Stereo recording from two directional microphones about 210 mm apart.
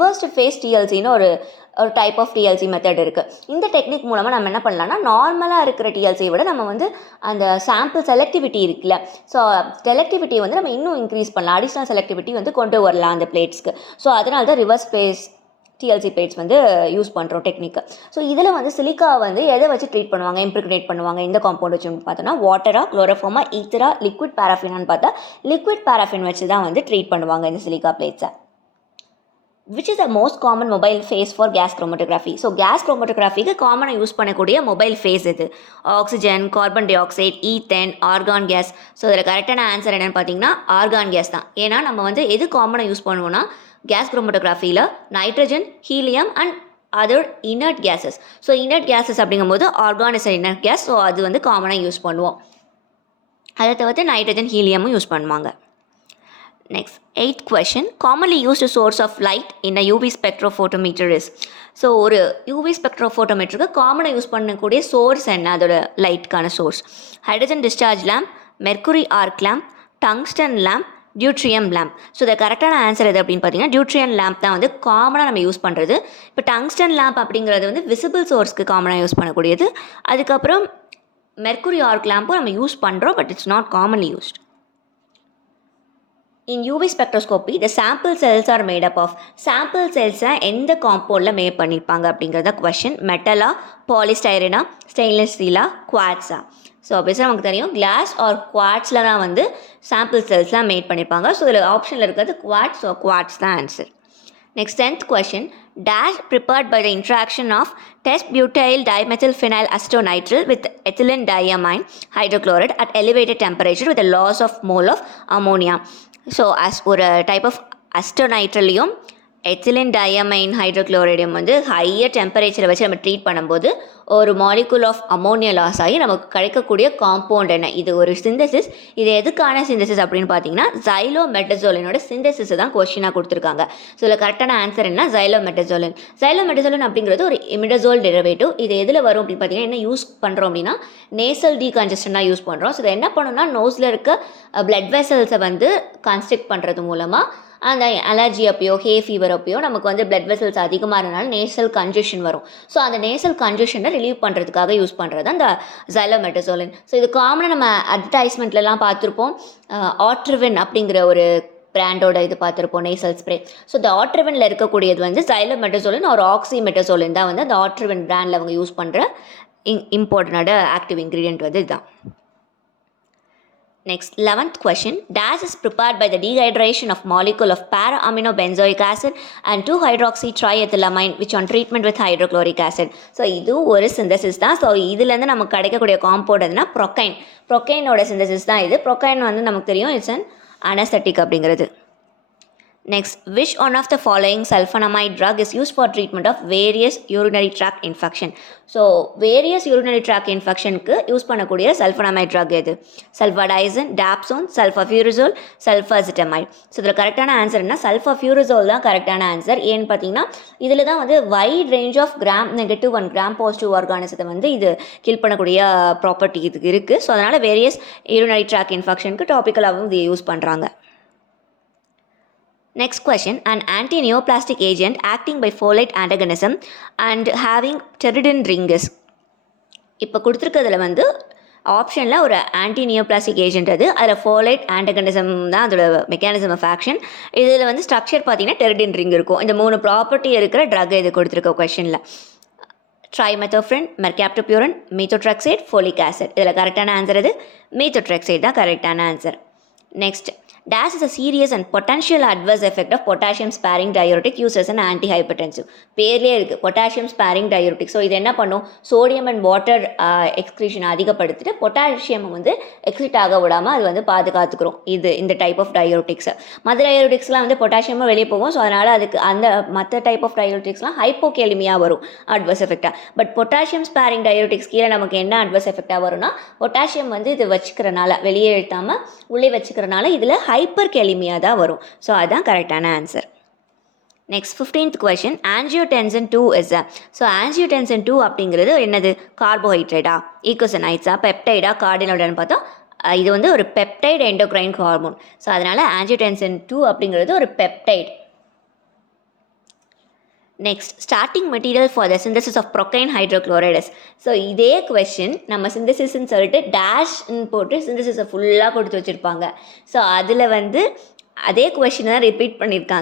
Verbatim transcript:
First face டிஎல்சின்னு ஒரு ஒரு type of DLC method இருக்குது. இந்த டெக்னிக் மூலமாக நம்ம என்ன பண்ணலாம்னா நார்மலாக இருக்கிற டிஎல்சியை விட நம்ம வந்து அந்த சாம்பிள் செலக்டிவிட்டி இருக்குல்ல, ஸோ செலக்டிவிட்டியை வந்து நம்ம இன்னும் இன்க்ரீஸ் பண்ணலாம், அடிஷ்னல் செலக்டிவிட்டி வந்து கொண்டு வரலாம் அந்த பிளேட்ஸ்க்கு. ஸோ அதனால தான் ரிவர்ஸ் ஃபேஸ் டிஎல்சி பிளேட்ஸ் வந்து யூஸ் பண்ணுறோம் டெக்னிக்கு. ஸோ இதில் வந்து சிலிக்கா வந்து எதை வச்சு ட்ரீட் பண்ணுவாங்க, இம்ப்ரிக்னேட் பண்ணுவாங்க இந்த காம்பவுண்ட் வச்சு பார்த்தோன்னா வாட்டரா, குளோரோஃபார்மா, ஈத்தரா, லிக்விட் பேராஃபினான்னு பார்த்தா லிக்விட் பேராஃபின் வச்சு தான் வந்து ட்ரீட் பண்ணுவாங்க இந்த silica பிளேட்ஸை. which is the most common mobile phase for gas chromatography. So gas chromatography க்கு காமனாக யூஸ் பண்ணக்கூடிய மொபைல் ஃபேஸ் இது oxygen, carbon di oxide, ethane, argon case. So இதில் கரெக்டான ஆன்சர் என்னென்னு பார்த்தீங்கன்னா ஆர்கான் கேஸ் தான். ஏன்னா நம்ம வந்து எது காமனாக யூஸ் பண்ணுவோம்னா case chromatographyல nitrogen, helium and other inert gases. So inert gases அப்படிங்கும்போது argon is inert case, so அது வந்து காமனாக யூஸ் பண்ணுவோம். அதை தவிர்த்து நைட்ரஜன், ஹீலியமும் யூஸ் பண்ணுவாங்க. Next, eighth question. Commonly used source of light in a U V spectrophotometer is. So ஒரு UV ஸ்பெக்ட்ரோஃபோட்டோமீட்டருக்கு காமனாக யூஸ் பண்ணக்கூடிய சோர்ஸ் என்ன, அதோட லைட்கான source? Hydrogen discharge lamp, mercury arc lamp, tungsten lamp, deuterium lamp. So இதை கரெக்டான answer எது அப்படின்னு பார்த்தீங்கன்னா டியூட்ரியன் லேம்ப் தான் வந்து காமனாக நம்ம யூஸ் பண்ணுறது. இப்போ டங்ஸ்டன் லேம்ப் அப்படிங்கிறது வந்து விசிபிள் சோர்ஸ்க்கு காமனாக யூஸ் பண்ணக்கூடியது. அதுக்கப்புறம் மெர்க்குரி ஆர்க் லேம்பும் நம்ம யூஸ் பண்ணுறோம், but it's not commonly used. In U V spectroscopy, the sample cells are made up of. Sample cells எந்த காம்பவுண்டில் மேட் பண்ணியிருப்பாங்க அப்படிங்கிறத கொஷின். மெட்டலா, பாலிஸ்டைரனா, ஸ்டெயின்லெஸ் ஸ்டீலா, குவாட்ஸா? ஸோ ஆப்வியஸாக நமக்கு தெரியும் கிளாஸ் ஆர் குவாட்ஸில் தான் வந்து சாம்பிள் செல்ஸ்லாம் மேட் பண்ணியிருப்பாங்க. ஸோ இதில் ஆப்ஷனில் இருக்கிறது குவாட்ஸ், ஸோ குவாட்ஸ் தான் answer. Next tenth question. Dash prepared by the interaction of test butyl dimethylphenyl acetonitrile with ethylene diamine hydrochloride at elevated temperature with a loss of mole of ammonia. So as ஒரு type of அஸ்டோநைட்ரலையும் ethylene diamine ஹைட்ரோக்ளோரைடையும் வந்து higher டெம்பரேச்சரை வச்சு நம்ம treat பண்ணும்போது ஒரு molecule of ammonia loss ஆகி நமக்கு கிடைக்கக்கூடிய காம்பவுண்ட் என்ன? இது ஒரு சிந்தசிஸ். இது எதுக்கான சிந்தசிஸ் அப்படின்னு பார்த்தீங்கன்னா ஜைலோமெட்டசோலினோட சிந்தசிஸை தான் கொஸ்டினாக கொடுத்துருக்காங்க. ஸோ இதில் கரெக்டான ஆன்சர் என்ன? ஜைலோமெட்டசோலின். ஜைலோமெட்டசோலின் அப்படிங்கிறது ஒரு இமிடசோல் டெரிவேட்டிவ். இது எதில் வரும் அப்படின்னு பார்த்தீங்கன்னா என்ன யூஸ் பண்ணுறோம் அப்படின்னா நேசல் டீகன்ஜஸ்டனாக யூஸ் பண்ணுறோம். ஸோ இதை என்ன பண்ணணும்னா நோஸில் இருக்க பிளட் வெசல்ஸை வந்து கன்ஸ்ட்ரக்ட் பண்ணுறது மூலமாக அந்த அலர்ஜி அப்பயோ ஹே ஃபீவர் அப்பயோ நமக்கு வந்து பிளட் வெசல்ஸ் அதிகமாக இருந்தனால நேசல் கன்ஜஷன் வரும். ஸோ அந்த நேசல் கன்ஜஷனை ரிலீவ் பண்ணுறதுக்காக யூஸ் பண்ணுறது அந்த ஜைலோமெட்டசோலின். ஸோ இது காமனாக நம்ம அட்வர்டைஸ்மெண்ட்லலாம் பார்த்துருப்போம். ஆட்ரிவின் அப்படிங்கிற ஒரு பிராண்டோட இது பார்த்துருப்போம் நேசல் ஸ்ப்ரே. ஸோ இந்த ஆட்ரிவினில் இருக்கக்கூடியது வந்து ஜைலோமெட்டசோலின் ஒரு ஆக்சிமெட்டசோலின் தான் வந்து அந்த ஆட்ரிவின் பிராண்டில் அவங்க யூஸ் பண்ணுற இம் இம்பார்ட்டனோட ஆக்டிவ் இன்க்ரீடியன்ட் வந்து இதுதான். Next, eleventh question. Dash is prepared by the dehydration of molecule of para-aminobenzoic acid and two hydroxy triethylamine which on treatment with hydrochloric acid. So, இது ஒரு synthesis தான். So, இதிலேருந்து நமக்கு கிடைக்கக்கூடிய compound எதுனா procaine. Procaine ஓட synthesis தான் இது. Procaine வந்து நமக்கு தெரியும் it's an anesthetic அப்படிங்கிறது. Next, which one of the following sulfonamide drug is used for treatment of various urinary tract infection? So, various urinary tract infection க்கு யூஸ் பண்ணக்கூடிய sulfonamide drug எது? Sulfadiazine, dapsone, sulfafurazole, sulfacetamide. So, இதில் கரெக்டான answer என்ன? sulfafurazole தான் கரெக்டான answer. ஏன்னு பார்த்தீங்கன்னா இதில் தான் வந்து wide range of gram negative and gram positive ஆர்கானிசத்தை வந்து இது கில் பண்ணக்கூடிய ப்ராப்பர்ட்டி இதுக்கு இருக்குது. ஸோ அதனால் வேரியஸ் urinary tract infectionக்கு டாபிக்கலாகவும் இது யூஸ் பண்ணுறாங்க. Next question, an anti-neoplastic agent acting by folate antagonism and having pteridine ring is. இப்போ கொடுத்துருக்கிறதுல வந்து ஆப்ஷனில் ஒரு ஆன்டி நியோபிளாஸ்டிக் ஏஜென்ட் அது அதில் ஃபோலேட் ஆன்டகனிசம் தான் அதோட மெக்கானிசம் ஆஃப் ஆக்ஷன். இதில் வந்து ஸ்ட்ரக்சர் பார்த்தீங்கன்னா டெரிடின் ரிங் இருக்கும். இந்த மூணு ப்ராப்பர்ட்டி இருக்கிற ட்ரக் இது கொடுத்துருக்க கொஷனில். ட்ரைமெத்தோஃப்ரின், மெர்காப்டோபியூரின், மீத்தோட்ரெக்சேட், ஃபோலிக் ஆசிட். இதில் கரெக்டான ஆன்சர் இது மீத்தோட்ரெக்சேட் தான் கரெக்டான answer. Next, dash is a serious and potential adverse effect of potassium sparing diuretic used as an antihypertensive. பேர்லேயே இருக்குது potassium sparing diuretic. ஸோ இது என்ன பண்ணும்? Sodium and water excretion அதிகப்படுத்திட்டு potassium வந்து எக்ஸிட் ஆக விடாமல் அது வந்து பாதுகாத்துக்கிறோம். இது இந்த டைப் ஆஃப் டயோட்டிக்ஸ். மற்ற டயோட்டிக்ஸ்லாம் வந்து பொட்டாசியமும் வெளியே போகும். ஸோ அதனால் அதுக்கு அந்த மற்ற டைப் ஆஃப் டயோட்டிக்ஸ்லாம் ஹைப்போகேலிமியாக வரும் அட்வர்ஸ் எஃபெக்டாக. பட் பொட்டாசியம் ஸ்பேரிங் டயோட்டிக்ஸ் கீழே நமக்கு என்ன அட்வர்ஸ் எஃபெக்டாக வரும்னா பொட்டாசியம் வந்து இது வச்சுக்கிறனால வெளியே எழுத்தாமல் உள்ளே வச்சுக்கிறனால இதில் ஹைப்பர் கேலிமியா தான் வரும். ஸோ அதுதான் கரெக்டான answer. Next fifteenth question, angiotensin two is a. So angiotensin two அப்படிங்கிறது என்னது? கார்போஹைட்ரேட்டா, ஈக்கோசனைட்ஸா, பெப்டைடா, கார்டினோடான்னு பார்த்தோம். இது வந்து ஒரு பெப்டைட் எண்டோக்ரைன் ஹார்மோன். ஸோ அதனால் ஆன்ஜியோடென்சின் டூ அப்படிங்கிறது ஒரு peptide. Next, starting material for the synthesis of ப்ரொகைன் ஹைட்ரோக்ளோரைடஸ். So இதே கொஷின் நம்ம சிந்தசிஸ்ன்னு சொல்லிட்டு டேஷ்ன்னு போட்டு சிந்தசிஸை ஃபுல்லாக கொடுத்து வச்சுருப்பாங்க. ஸோ அதில் வந்து அதே கொஷினை ரிப்பீட் பண்ணியிருக்காங்க.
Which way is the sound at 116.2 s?
55° left (ahead or behind).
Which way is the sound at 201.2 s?
30° left (ahead or behind).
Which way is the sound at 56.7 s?
50° left (ahead or behind).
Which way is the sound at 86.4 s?
10° left (ahead or behind).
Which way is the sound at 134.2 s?
40° left (ahead or behind).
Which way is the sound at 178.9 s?
30° left (ahead or behind).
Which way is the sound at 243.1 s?
35° left (ahead or behind).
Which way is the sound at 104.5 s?
35° left (ahead or behind).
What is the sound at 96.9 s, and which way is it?
Speech, 40° left (ahead or behind).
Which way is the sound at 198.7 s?
25° left (ahead or behind).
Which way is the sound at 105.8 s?
45° left (ahead or behind).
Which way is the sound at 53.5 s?
50° left (ahead or behind).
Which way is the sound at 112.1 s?
40° left (ahead or behind).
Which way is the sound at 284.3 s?
40° left (ahead or behind).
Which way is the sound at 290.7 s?
50° left (ahead or behind).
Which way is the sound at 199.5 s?
35° left (ahead or behind).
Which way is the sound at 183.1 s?
10° left (ahead or behind).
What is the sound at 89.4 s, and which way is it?
Speech, 30° left (ahead or behind).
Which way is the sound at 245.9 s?
35° left (ahead or behind).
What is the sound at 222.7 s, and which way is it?
A woman's voice, 40° left (ahead or behind).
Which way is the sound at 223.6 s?
35° left (ahead or behind).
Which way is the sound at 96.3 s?
50° left (ahead or behind).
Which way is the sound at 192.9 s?
40° left (ahead or behind).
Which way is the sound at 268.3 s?
25° left (ahead or behind).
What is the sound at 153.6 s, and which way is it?
A woman's voice, 30° left (ahead or behind).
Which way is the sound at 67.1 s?
50° left (ahead or behind).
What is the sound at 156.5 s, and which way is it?
A woman's voice, 30° left (ahead or behind).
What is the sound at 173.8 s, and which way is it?
A woman's voice, 30° left (ahead or behind).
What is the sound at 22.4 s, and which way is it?
Speech, 25° left (ahead or behind).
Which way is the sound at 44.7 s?
45° left (ahead or behind).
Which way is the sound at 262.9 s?
20° left (ahead or behind).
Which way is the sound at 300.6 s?
40° left (ahead or behind).